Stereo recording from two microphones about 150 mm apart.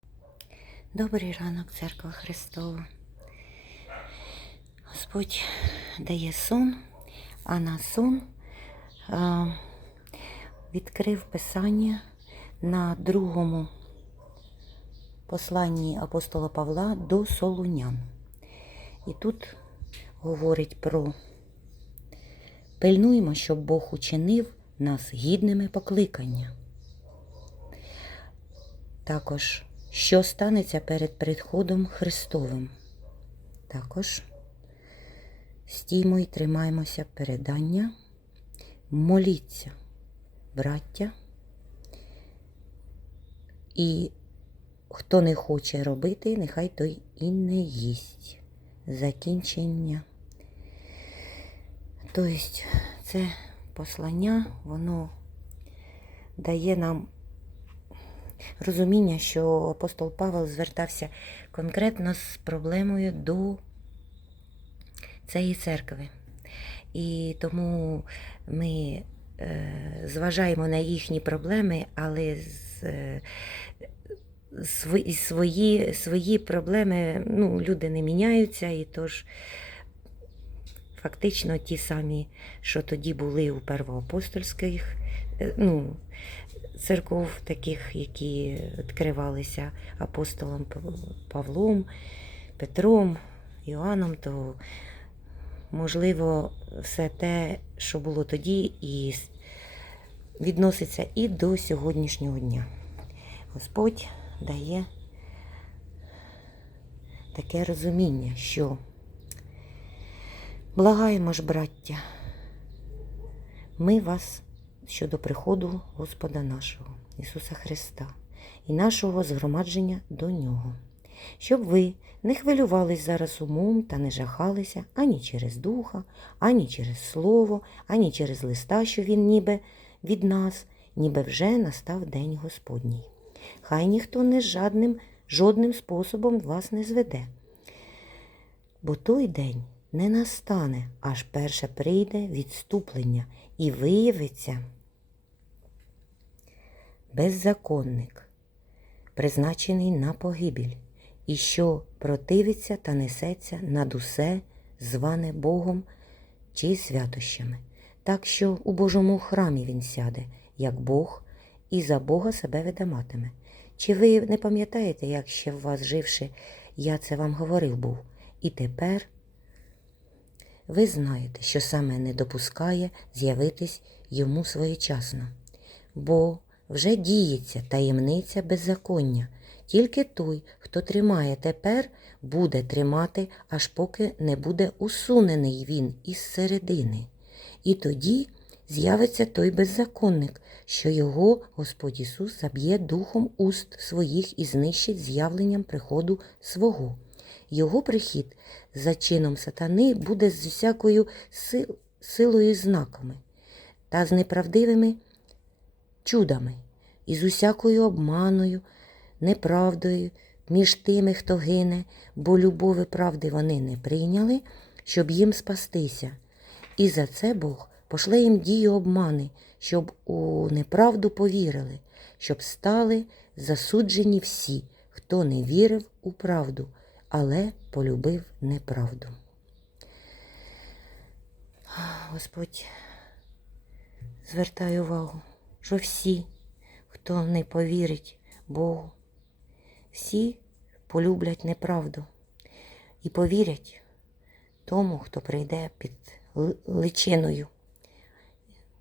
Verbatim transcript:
Добрий ранок, Церква Христова. Господь дає сон, а на сон а, відкрив Писання на другому посланні апостола Павла до Солунян. І тут говорить про «Пильнуймо, щоб Бог учинив нас гідними покликання». Також що станеться перед приходом Христовим. Також стіймо і тримаймося передання, моліться, браття, і хто не хоче робити, нехай той і не їсть. Закінчення. Тобто це послання, воно дає нам розуміння, що апостол Павел звертався конкретно з проблемою до цієї церкви. І тому ми е, зважаємо на їхні проблеми, але з, е, свої, свої, свої проблеми, ну, люди не міняються, і тож фактично ті самі, що тоді були у первоапостольських, ну, церков, таких, які відкривалися апостолом Павлом, Петром, Іоанном, то, можливо, все те, що було тоді, і відноситься і до сьогоднішнього дня. Господь дає таке розуміння, що благаємо ж, браття, ми вас щодо приходу Господа нашого, Ісуса Христа, і нашого згромадження до Нього, щоб ви не хвилювались зараз умом та не жахалися ані через духа, ані через слово, ані через листа, що він ніби від нас, ніби вже настав день Господній. Хай ніхто не жадним, жодним способом вас не зведе, бо той день не настане, аж перше прийде відступлення і виявиться беззаконник, призначений на погибель, і що противиться та несеться над усе, зване Богом чи святощами. Так що у Божому храмі він сяде, як Бог, і за Бога себе видаматиме. Чи ви не пам'ятаєте, як ще в вас живши, я це вам говорив був? І тепер ви знаєте, що саме не допускає з'явитись йому своєчасно. Бо вже діється таємниця беззаконня. Тільки той, хто тримає тепер, буде тримати, аж поки не буде усунений він із середини. І тоді з'явиться той беззаконник, що його Господь Ісус заб'є духом уст своїх і знищить з'явленням приходу свого. Його прихід за чином сатани буде з усякою сил, силою і знаками, та з неправдивими чудами, і з усякою обманою, неправдою між тими, хто гине, бо любові правди вони не прийняли, щоб їм спастися. І за це Бог пошле їм дію обмани, щоб у неправду повірили, щоб стали засуджені всі, хто не вірив у правду, але полюбив неправду. Господь звертає увагу, що всі, хто не повірить Богу, всі полюблять неправду і повірять тому, хто прийде під личиною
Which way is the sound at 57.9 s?
30° left (ahead or behind).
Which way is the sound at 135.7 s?
20° left (ahead or behind).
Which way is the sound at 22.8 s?
30° left (ahead or behind).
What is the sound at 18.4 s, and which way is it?
Whispering, 15° left (ahead or behind).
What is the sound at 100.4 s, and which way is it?
A woman's voice, 20° left (ahead or behind).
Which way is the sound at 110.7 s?
20° left (ahead or behind).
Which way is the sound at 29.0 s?
25° left (ahead or behind).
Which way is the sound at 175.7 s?
20° left (ahead or behind).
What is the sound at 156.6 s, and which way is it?
Speech, 15° left (ahead or behind).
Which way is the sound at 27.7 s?
25° left (ahead or behind).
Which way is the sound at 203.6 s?
25° left (ahead or behind).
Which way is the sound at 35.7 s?
25° left (ahead or behind).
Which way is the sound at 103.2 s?
15° left (ahead or behind).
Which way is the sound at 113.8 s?
20° left (ahead or behind).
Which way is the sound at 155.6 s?
20° left (ahead or behind).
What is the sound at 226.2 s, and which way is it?
Speech, 20° left (ahead or behind).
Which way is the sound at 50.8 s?
25° left (ahead or behind).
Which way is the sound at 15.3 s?
25° left (ahead or behind).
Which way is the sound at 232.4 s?
20° left (ahead or behind).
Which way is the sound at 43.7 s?
25° left (ahead or behind).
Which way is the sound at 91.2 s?
5° left (ahead or behind).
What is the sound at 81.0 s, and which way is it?
Speech, 5° left (ahead or behind).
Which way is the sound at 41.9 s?
25° left (ahead or behind).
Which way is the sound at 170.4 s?
25° left (ahead or behind).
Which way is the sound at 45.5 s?
25° left (ahead or behind).